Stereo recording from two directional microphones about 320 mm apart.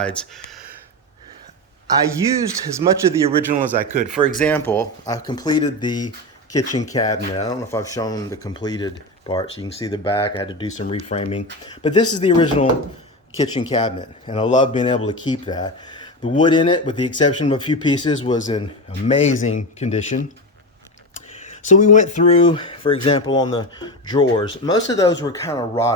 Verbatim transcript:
I used as much of the original as I could. For example, I completed the kitchen cabinet. I don't know if I've shown the completed part, so you can see the back. I had to do some reframing, but this is the original kitchen cabinet, and I love being able to keep that. The wood in it, with the exception of a few pieces, was in amazing condition. So we went through, for example, on the drawers. Most of those were kind of rotted.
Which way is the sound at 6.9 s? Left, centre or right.
Centre.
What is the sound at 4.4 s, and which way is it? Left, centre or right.
Speech, centre.